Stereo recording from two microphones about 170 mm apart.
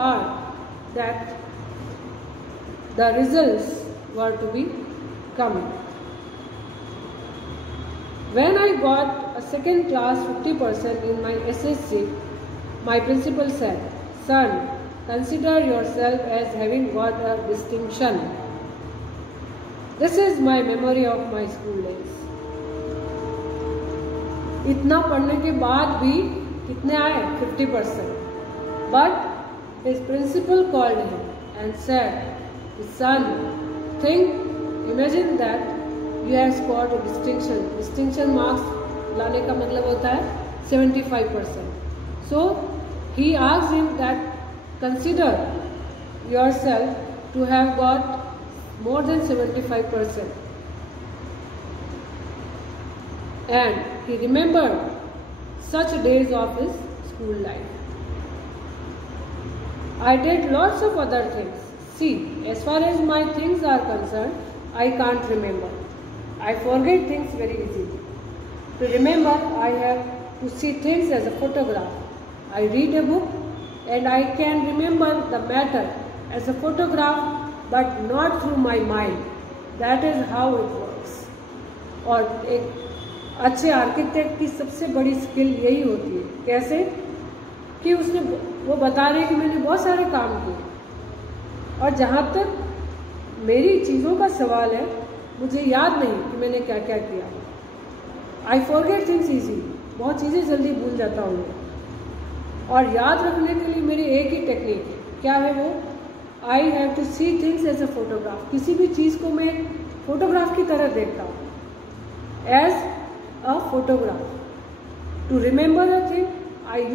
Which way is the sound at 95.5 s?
20° right (ahead or behind).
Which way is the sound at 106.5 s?
25° right (ahead or behind).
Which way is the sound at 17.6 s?
30° right (ahead or behind).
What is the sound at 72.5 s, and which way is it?
A woman's voice, 25° right (ahead or behind).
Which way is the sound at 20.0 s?
25° right (ahead or behind).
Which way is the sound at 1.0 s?
20° right (ahead or behind).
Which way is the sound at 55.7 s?
30° right (ahead or behind).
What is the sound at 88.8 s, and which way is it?
A woman's voice, 10° right (ahead or behind).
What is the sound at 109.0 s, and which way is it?
A woman's voice, 20° right (ahead or behind).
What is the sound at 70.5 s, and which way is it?
A woman's voice, 25° right (ahead or behind).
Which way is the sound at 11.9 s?
25° right (ahead or behind).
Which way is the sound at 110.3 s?
15° right (ahead or behind).